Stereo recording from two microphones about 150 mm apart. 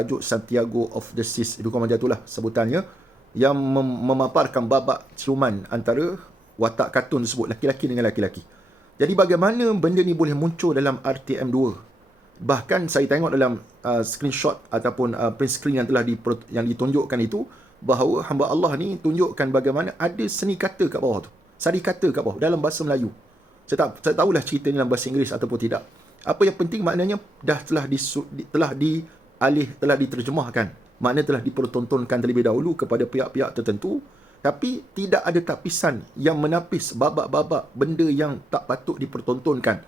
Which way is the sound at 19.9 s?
10° right (ahead or behind).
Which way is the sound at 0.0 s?
15° right (ahead or behind).